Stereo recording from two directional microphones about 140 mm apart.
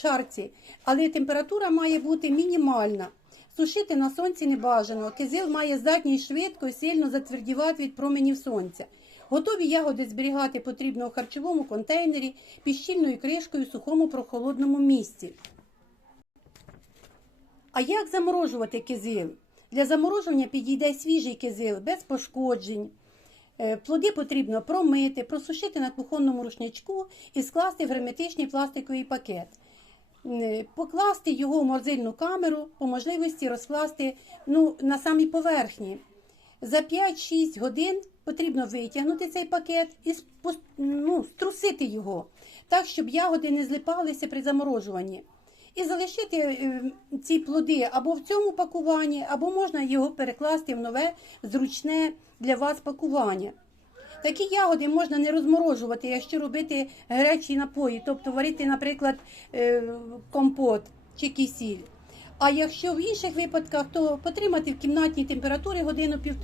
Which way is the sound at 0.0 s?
30° left (ahead or behind).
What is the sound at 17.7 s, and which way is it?
A woman's voice, 20° left (ahead or behind).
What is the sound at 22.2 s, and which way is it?
A woman's voice, 20° left (ahead or behind).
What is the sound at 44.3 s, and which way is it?
A woman's voice, 25° left (ahead or behind).